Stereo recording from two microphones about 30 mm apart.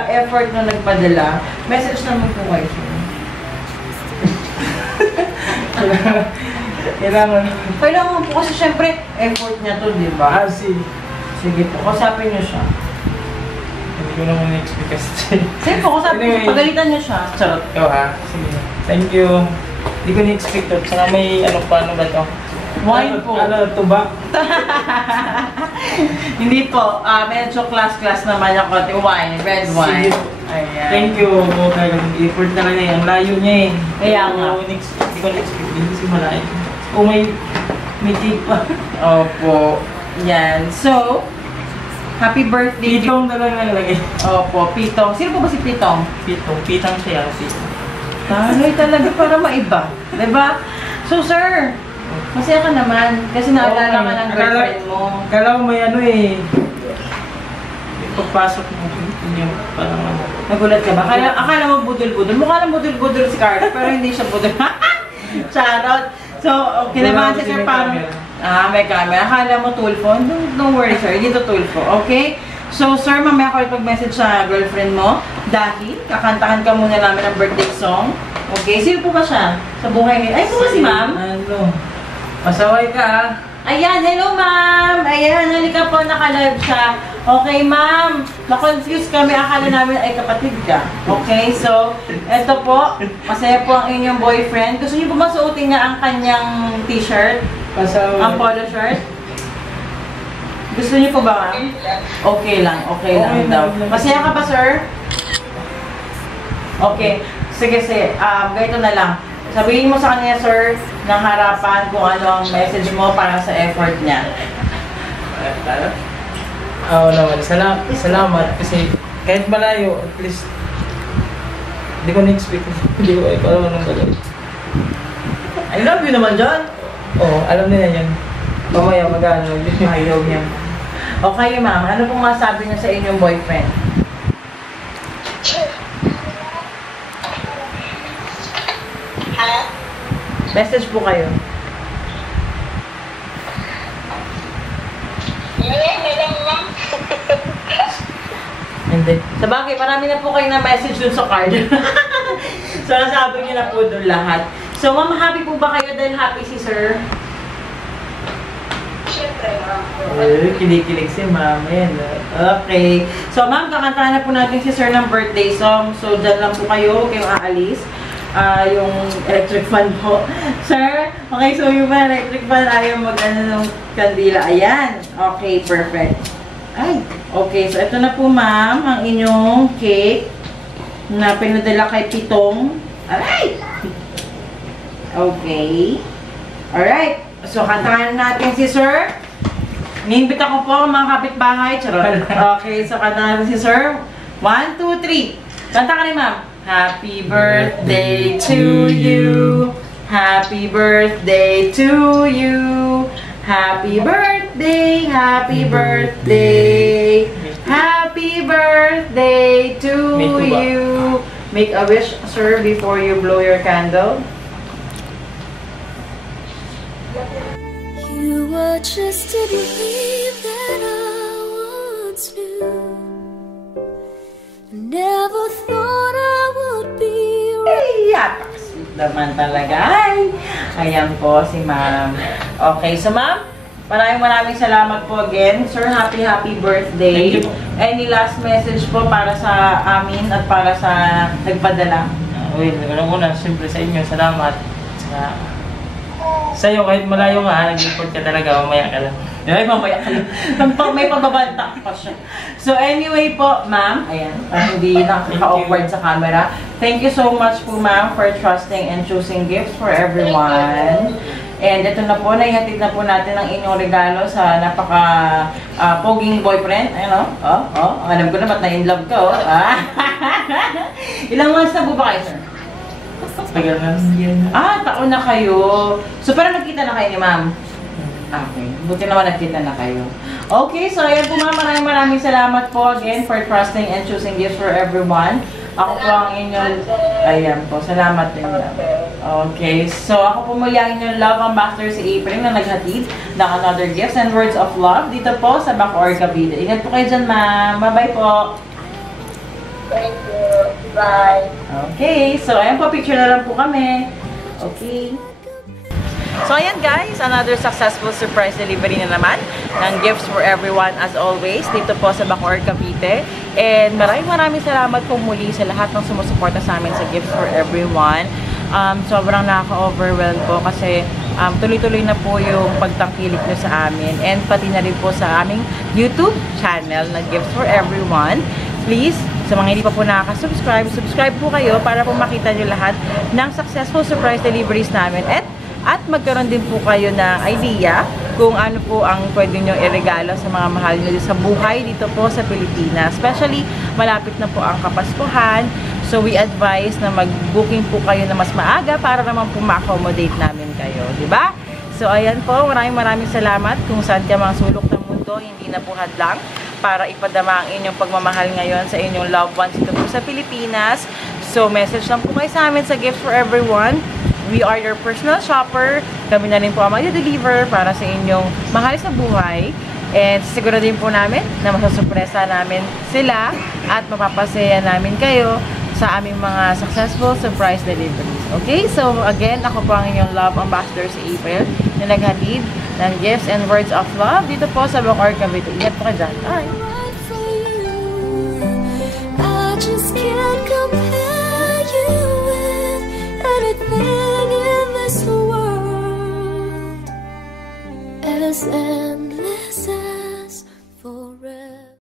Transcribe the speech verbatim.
Effort na nagpadala, message naman po kayo. Kailangan. Kailangan po kasi syempre, effort niya to, di ba? Ah, si. Sige po, kausapin niyo siya. Hindi ko naman na-expect kasi. Sige po, kausapin anyway, niyo, pagalitan niyo siya. Charot ko ha. Sige. Thank you. Hindi ko na-expect to. Saka may ano pa, ano ba to? Wine ano, po. Ano, tuba? Hindi po. Uh, medyo class-class naman yung konti. Wine, red wine. Ayan. Thank you. Effort na lang eh. Ang layo niya eh. Kaya nga. Hindi ko na-expect. Hindi kasi malayo. O may, may cake pa. Opo. Yan. So, happy birthday. Pitong na lang nalagay. Opo, Pitong. Sino po ba si Pitong? Pitong. Pitong siya. Pitong. Tanoy talaga para maiba. Diba? So, sir, masaya ka naman. Kasi naalala ka ng girlfriend mo. Kala ko may ano eh. Pagpasok mo. Yung parang ano. Nagulat ka ba? Akala, akala mo budol-budol. Mukha lang budol-budol si Carla. Pero hindi siya budol. Charot. So, kinabahan si Sir Pam. Ah, may camera. Akala mo tulfo? Don't, don't worry, sir. Dito tulfo. Okay? So, sir, mamaya ko ipag-message sa girlfriend mo. Dahil, kakantahan ka muna namin ng birthday song. Okay? Sino po ba siya? Sa buhay ngayon? Ay, po ba si ma'am? Ano? Pasaway ka. Ayan, hello ma'am! Ayan, halika po, naka-live siya. Okay, ma'am. Na-confuse kami. Akala namin ay kapatid ka. Okay, so, eto po. Masaya po ang inyong boyfriend. Gusto niyo po masuotin niya ang kanyang t-shirt? Pasaway. Ang polo shirt? Gusto niyo po ba? Okay lang, okay lang daw. Masaya ka ba, sir? Okay. Sige, sige. Um, ganito na lang. Sabihin mo sa kanya, sir, ng harapan kung ano ang message mo para sa effort niya. Oo oh, naman. Salam salamat. Kasi kahit malayo, at least, hindi ko na-expect. Hindi ko ay parang anong gagawin. I love you naman dyan. Oo, oh, alam nila yan. Mamaya mag-ano, ayaw niya. Okay, ma'am. Ano pong masabi niya sa inyong boyfriend? Message po kayo. Hindi. Sa bagay, marami na po kayo na message dun sa card. So, nasabi niyo na po dun lahat. So, ma'am, happy po ba kayo dahil happy si sir? Siyempre, ma'am. Eh, kinikilig si ma'am. Ayan. Okay. So, ma'am, kakantahan na po natin si sir ng birthday song. So, dyan lang po kayo. Huwag kayong aalis. Uh, yung electric fan po. Sir, okay, so yung electric fan ayaw mag-ano ng kandila. Ayan. Okay, perfect. Ay, okay. So, ito na po, ma'am, ang inyong cake na pinadala kay Pitong. Alright! Okay. Alright. So, kantahan natin si sir. Niimbita ko po mga kapitbahay. Charot. Okay, so kantahan natin si sir. One, two, three. Kanta ka rin, ma'am. Happy birthday to you. Happy birthday to you. Happy birthday, happy birthday. Happy birthday to you. Make a wish, sir, before you blow your candle. You were just a dream that I once knew. Never thought I would be right. Napaka-sweet naman talaga. Ay, ayan po si ma'am. Okay, so ma'am, maraming maraming salamat po again. Sir, happy happy birthday. Any last message po para sa amin at para sa nagpadala? Uh, well, una-una, siyempre sa inyo, salamat. Sa sa'yo, kahit malayo nga, nag-report ka talaga, mamaya ka lang. Ay, mamaya ka lang. May pagbabaltak pa siya. So anyway po, ma'am, ayan, parang hindi nakaka-awkward sa camera. Thank you so much po, ma'am, for trusting and choosing gifts for everyone. And ito na po, naihatid na po natin ang inyong regalo sa napaka-poging uh, boyfriend. Ayan o. Oh, oh, alam ko na ba't na-in-love ka, oh. Ah. Ilang months na po ba kayo, sir? Tagal na. Ah, taon na kayo. So, parang nagkita na kayo ni ma'am? Okay. Buti naman nagkita na kayo. Okay, so ayan po ma'am. Maraming maraming salamat po again for trusting and choosing gifts for everyone. Ako po ang inyong... Ayan po. Salamat din lang. Okay. So, ako po muli ang inyong love ambassador si April na naghatid ng another gifts and words of love dito po sa Bacoor, Cavite. Ingat po kayo dyan, ma'am. Bye-bye po. Thank you. Bye. Okay. So, ayan po. Picture na lang po kami. Okay. So, ayan guys. Another successful surprise delivery na naman ng gifts for everyone as always dito po sa Bacoor, Cavite. And maraming maraming salamat po muli sa lahat ng sumusuporta sa amin sa gifts for everyone. Um, sobrang nakaka-overwhelm po kasi um, tuloy-tuloy na po yung pagtangkilik nyo sa amin. And pati na rin po sa aming YouTube channel na Gifts for Everyone. Please, sa mga hindi pa po nakaka-subscribe, subscribe po kayo para po makita nyo lahat ng successful surprise deliveries namin. At, at magkaroon din po kayo ng idea kung ano po ang pwede nyo iregalo sa mga mahal nyo sa buhay dito po sa Pilipinas. Especially, malapit na po ang Kapaskuhan. So, we advise na mag-booking po kayo na mas maaga para naman po ma-accommodate namin kayo. Diba? So, ayan po. Maraming maraming salamat. Kung saan ka mang sulok ng mundo, hindi na po hadlang para ipadama ang inyong pagmamahal ngayon sa inyong loved ones dito po sa Pilipinas. So, message lang po kayo sa amin sa Gifts for Everyone. We are your personal shopper. Kami na rin po ang mag-deliver para sa inyong mahal sa buhay. And siguro din po namin na masusurpresa namin sila at mapapasaya namin kayo sa aming mga successful surprise deliveries. Okay? So, again, ako po ang inyong love ambassador si April na naghatid ng gifts and words of love dito po sa Bacoor, Cavite. Ingat po ka dyan. Bye! I just can't compare you with anything in this world as endless as forever.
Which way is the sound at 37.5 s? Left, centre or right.
Centre.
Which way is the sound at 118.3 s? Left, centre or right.
Centre.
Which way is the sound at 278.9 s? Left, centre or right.
Centre.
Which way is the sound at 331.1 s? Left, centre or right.
Centre.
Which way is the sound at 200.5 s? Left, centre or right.
Centre.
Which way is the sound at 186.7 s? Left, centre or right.
Centre.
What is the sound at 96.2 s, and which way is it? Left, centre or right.
A woman's voice, centre.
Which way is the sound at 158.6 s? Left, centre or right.
Right.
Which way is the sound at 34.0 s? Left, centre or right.
Right.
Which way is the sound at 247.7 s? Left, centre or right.
Right.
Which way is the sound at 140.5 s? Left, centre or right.
Centre.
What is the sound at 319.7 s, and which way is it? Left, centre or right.
Speech, centre.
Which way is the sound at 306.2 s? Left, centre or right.
Centre.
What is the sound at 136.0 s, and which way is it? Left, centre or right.
Bird, centre.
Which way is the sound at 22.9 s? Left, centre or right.
Right.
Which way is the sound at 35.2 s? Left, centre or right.
Centre.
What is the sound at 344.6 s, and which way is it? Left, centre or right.
Speech, centre.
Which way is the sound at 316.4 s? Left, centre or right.
Centre.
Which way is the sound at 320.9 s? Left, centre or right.
Centre.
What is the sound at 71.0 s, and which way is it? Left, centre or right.
A woman's voice, centre.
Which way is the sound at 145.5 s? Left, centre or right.
Centre.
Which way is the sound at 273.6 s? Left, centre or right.
Centre.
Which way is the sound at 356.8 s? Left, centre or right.
Centre.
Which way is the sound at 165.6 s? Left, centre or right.
Centre.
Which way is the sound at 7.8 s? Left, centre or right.
Right.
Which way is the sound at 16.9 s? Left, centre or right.
Centre.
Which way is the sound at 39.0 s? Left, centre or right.
Centre.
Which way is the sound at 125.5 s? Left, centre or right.
Centre.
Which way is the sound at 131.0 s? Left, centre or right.
Centre.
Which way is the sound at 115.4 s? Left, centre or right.
Centre.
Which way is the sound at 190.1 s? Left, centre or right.
Centre.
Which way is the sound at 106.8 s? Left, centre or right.
Centre.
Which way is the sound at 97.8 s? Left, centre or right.
Centre.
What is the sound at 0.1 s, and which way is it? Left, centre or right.
Speech, centre.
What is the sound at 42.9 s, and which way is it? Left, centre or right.
Speech, centre.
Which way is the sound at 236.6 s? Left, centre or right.
Centre.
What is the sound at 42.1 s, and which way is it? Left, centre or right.
A woman's voice, centre.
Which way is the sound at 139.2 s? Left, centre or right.
Centre.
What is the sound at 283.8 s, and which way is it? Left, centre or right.
A woman's voice, centre.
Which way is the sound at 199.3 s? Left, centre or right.
Centre.